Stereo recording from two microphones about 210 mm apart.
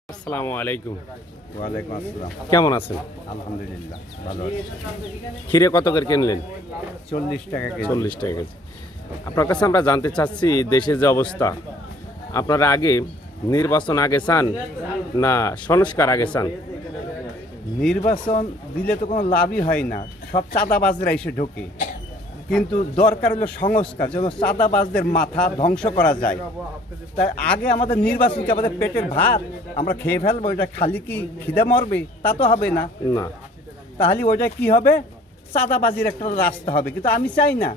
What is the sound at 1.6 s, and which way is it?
Speech, 35° left (ahead or behind).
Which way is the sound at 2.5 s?
15° left (ahead or behind).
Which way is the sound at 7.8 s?
10° left (ahead or behind).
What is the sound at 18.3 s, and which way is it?
Speech, 35° left (ahead or behind).